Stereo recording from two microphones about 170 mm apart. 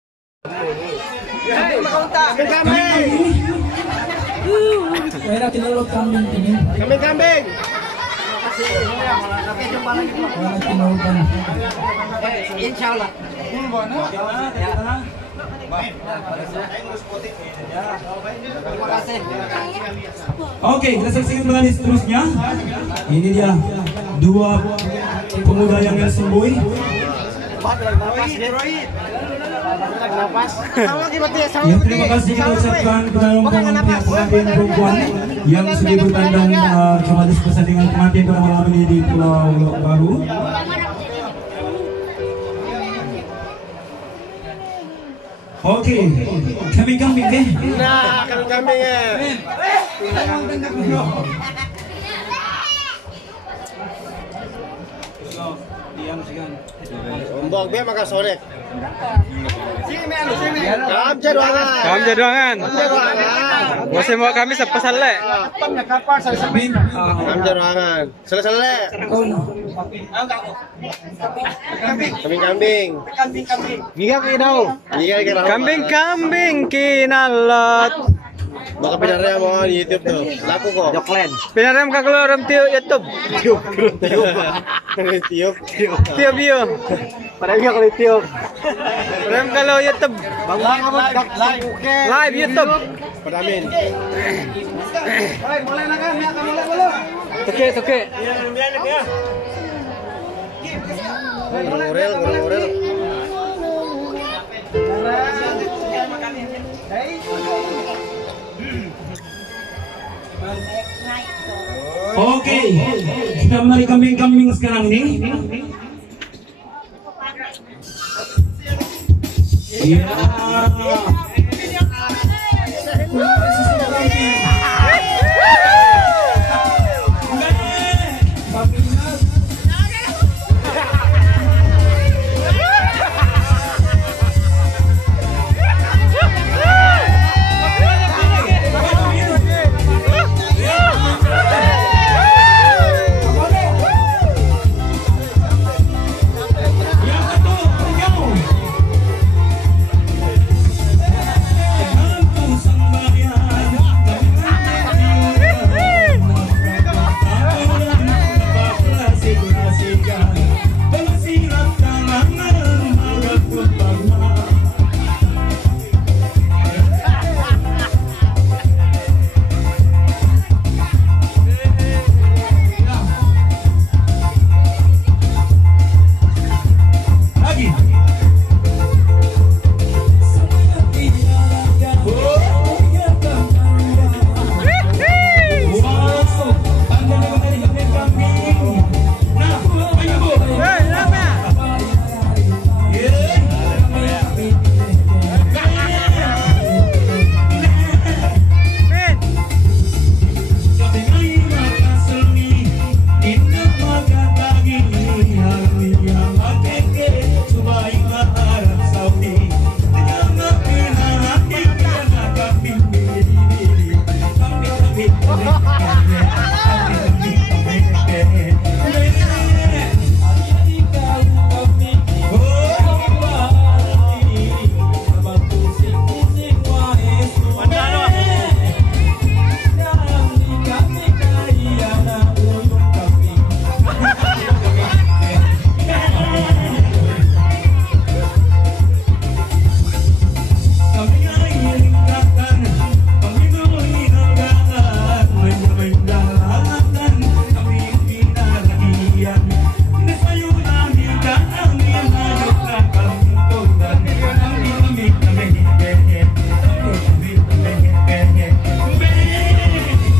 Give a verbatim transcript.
Kambing. Kaya tinulog kambing ini. Kambing kambing. Oke, jumpa lagi. Eh, insyaallah. Oke, kita saksikan medali seterusnya. Ini dia dua pemuda yang sembunyi. Ya, terima kasih kita ucapkan kepada rombongan pihak pengantin perempuan yang sudah bertandang uh, sama persandingan pengantin pada malam ini di Pulau Loak Baru. Oke, kambing-kambing deh. Nah, kambing-kambing ya. Ombong biar makan sore. Kamja doangan. Kamja doangan. Musim mau kami sepasal le. Kapannya kapal saya sebin. Kamja doangan. Selesai le. Kambing-kambing. Kambing-kambing. Giga kinau. Giga kinau. Kambing-kambing kinalot. Maka pinarnya mau di YouTube tuh. Laku kok. Joklen. Pinarnya mau keluar di YouTube. Tiup. Tiup. Tiup. Tiup yo. Pada dia kalau tiup. Pinarnya kalau YouTube. Live YouTube. Padamin. Mulai nak kan? Ya, mulai dulu. Oke, oke. Iya, biar ya. Ngorel, ngorel. Oke, kita menarik kambing-kambing sekarang nih. Iya.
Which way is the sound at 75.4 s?
5° right (ahead or behind).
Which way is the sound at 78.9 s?
50° left (ahead or behind).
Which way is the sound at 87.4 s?
10° left (ahead or behind).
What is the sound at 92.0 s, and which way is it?
A man's voice, 10° right (ahead or behind).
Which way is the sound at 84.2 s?
50° left (ahead or behind).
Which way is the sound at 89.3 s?
5° right (ahead or behind).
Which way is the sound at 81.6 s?
5° right (ahead or behind).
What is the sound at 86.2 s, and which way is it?
A man's voice, 5° right (ahead or behind).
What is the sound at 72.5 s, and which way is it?
A man's voice, 55° left (ahead or behind).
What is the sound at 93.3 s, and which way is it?
Speech, 40° left (ahead or behind).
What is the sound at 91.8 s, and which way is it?
Speech, 10° left (ahead or behind).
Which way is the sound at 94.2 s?
5° right (ahead or behind).